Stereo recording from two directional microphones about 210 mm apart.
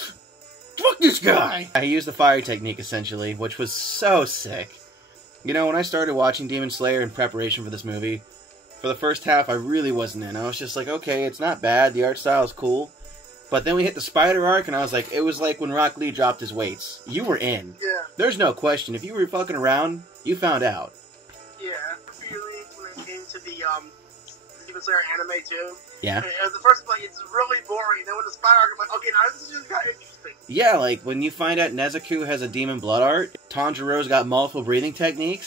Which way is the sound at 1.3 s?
5° right (ahead or behind).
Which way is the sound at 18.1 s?
15° right (ahead or behind).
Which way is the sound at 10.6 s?
5° right (ahead or behind).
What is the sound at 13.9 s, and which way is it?
Speech, 15° right (ahead or behind).